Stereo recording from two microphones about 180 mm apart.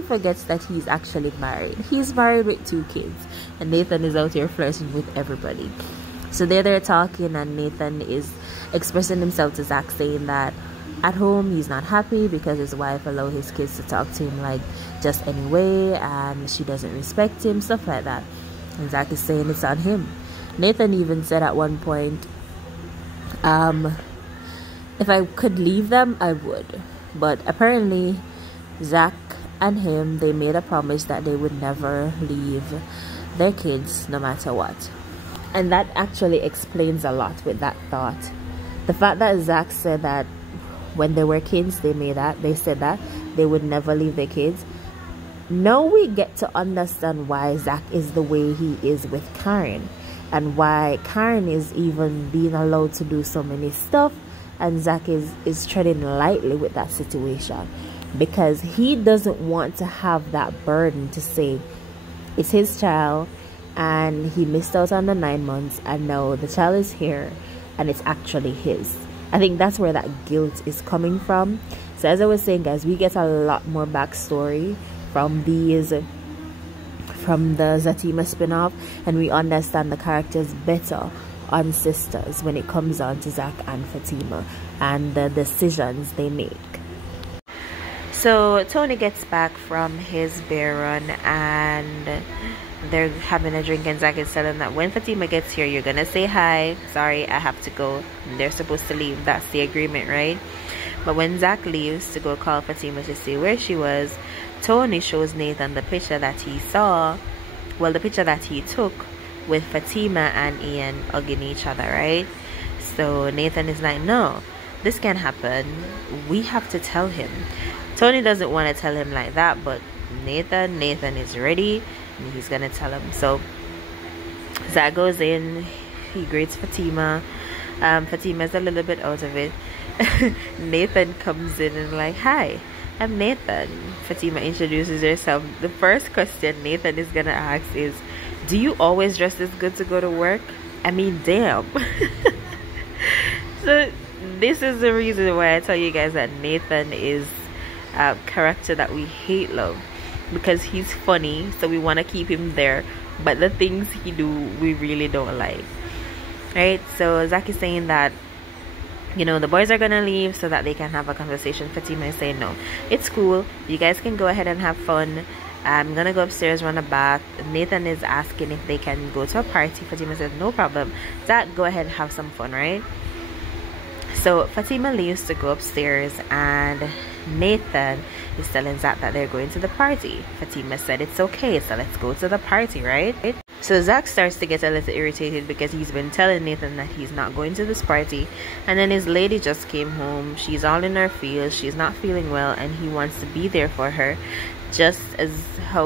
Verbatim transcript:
forgets that he's actually married. He's married with two kids, and Nathan is out here flirting with everybody. So there they're talking, and Nathan is expressing himself to Zach, saying that at home he's not happy because his wife allowed his kids to talk to him like just anyway, and she doesn't respect him, stuff like that. And Zach is saying it's on him. Nathan even said at one point, um if I could leave them, I would. But apparently Zach and him, they made a promise that they would never leave their kids no matter what. And that actually explains a lot with that thought. The fact that Zach said that when they were kids, they made that, they said that they would never leave their kids. Now we get to understand why Zach is the way he is with Karen, and why Karen is even being allowed to do so many stuff, and Zach is, is treading lightly with that situation. Because he doesn't want to have that burden to say it's his child and he missed out on the nine months and now the child is here and it's actually his. I think that's where that guilt is coming from. So as I was saying, guys, we get a lot more backstory from these from the Zatima spin-off, and we understand the characters better on Sisters when it comes on to Zach and Fatima and the decisions they make. So Tony gets back from his bear run and they're having a drink, and Zach is telling them that when Fatima gets here, you're gonna say hi. Sorry, I have to go. They're supposed to leave. That's the agreement, right? But when Zach leaves to go call Fatima to see where she was, Tony shows Nathan the picture that he saw, well, the picture that he took with Fatima and Ian hugging each other, right? So Nathan is like, no, this can't happen. We have to tell him. Tony doesn't want to tell him like that, but Nathan, Nathan is ready and he's gonna tell him. So Zach goes in, he greets Fatima. Um, Fatima's a little bit out of it. Nathan comes in and like, hi, I'm Nathan. Fatima introduces herself. The first question Nathan is gonna ask is, do you always dress this good to go to work? I mean, damn. So this is the reason why I tell you guys that Nathan is a character that we hate love, because he's funny, so we want to keep him there, but the things he do we really don't like, right? So Zach is saying that, you know, the boys are gonna leave so that they can have a conversation. Fatima is saying, no, it's cool, you guys can go ahead and have fun. I'm gonna go upstairs, run a bath. Nathan is asking if they can go to a party. Fatima says, no problem. Zach, go ahead and have some fun, right? So Fatima leaves to go upstairs, and Nathan is telling Zach that they're going to the party. Fatima said it's okay, so let's go to the party, right? So Zach starts to get a little irritated because he's been telling Nathan that he's not going to this party, and then his lady just came home. She's all in her feels, she's not feeling well, and he wants to be there for her, just as how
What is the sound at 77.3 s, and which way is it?
A woman's voice, 15° right (ahead or behind).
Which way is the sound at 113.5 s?
10° right (ahead or behind).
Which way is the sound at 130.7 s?
10° right (ahead or behind).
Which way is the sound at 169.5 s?
10° right (ahead or behind).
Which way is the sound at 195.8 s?
10° right (ahead or behind).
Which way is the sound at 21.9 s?
20° right (ahead or behind).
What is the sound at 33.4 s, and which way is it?
A woman's voice, 25° right (ahead or behind).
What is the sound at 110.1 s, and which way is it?
Speech, 10° right (ahead or behind).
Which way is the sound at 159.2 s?
5° right (ahead or behind).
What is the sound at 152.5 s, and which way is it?
Speech, 5° right (ahead or behind).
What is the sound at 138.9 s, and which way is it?
Speech, 10° right (ahead or behind).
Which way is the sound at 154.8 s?
5° right (ahead or behind).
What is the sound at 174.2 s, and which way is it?
Speech, 10° right (ahead or behind).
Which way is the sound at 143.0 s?
Centre (ahead or behind).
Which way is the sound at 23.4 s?
20° right (ahead or behind).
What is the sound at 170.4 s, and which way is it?
Speech, 20° right (ahead or behind).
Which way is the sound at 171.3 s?
10° right (ahead or behind).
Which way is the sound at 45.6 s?
15° right (ahead or behind).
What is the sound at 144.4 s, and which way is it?
Speech, centre (ahead or behind).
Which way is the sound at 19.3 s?
15° right (ahead or behind).